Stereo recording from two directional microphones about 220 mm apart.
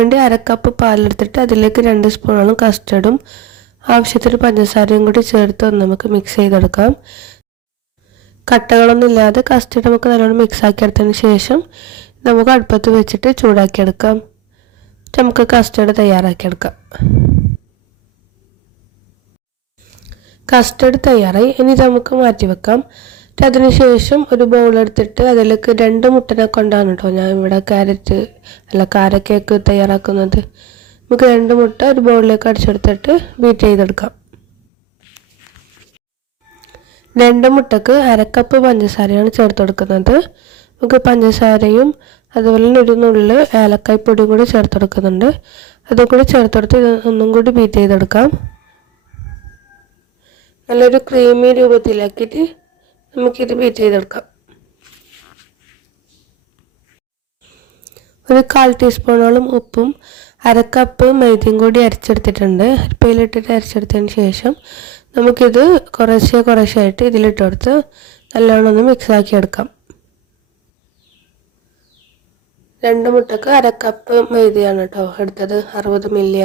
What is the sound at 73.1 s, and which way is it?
A woman's voice, 40° right (ahead or behind).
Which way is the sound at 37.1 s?
45° right (ahead or behind).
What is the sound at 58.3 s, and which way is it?
A woman's voice, 50° right (ahead or behind).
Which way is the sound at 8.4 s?
50° right (ahead or behind).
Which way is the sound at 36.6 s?
50° right (ahead or behind).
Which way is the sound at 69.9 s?
35° right (ahead or behind).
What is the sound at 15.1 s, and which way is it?
Speech, 50° right (ahead or behind).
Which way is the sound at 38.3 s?
45° right (ahead or behind).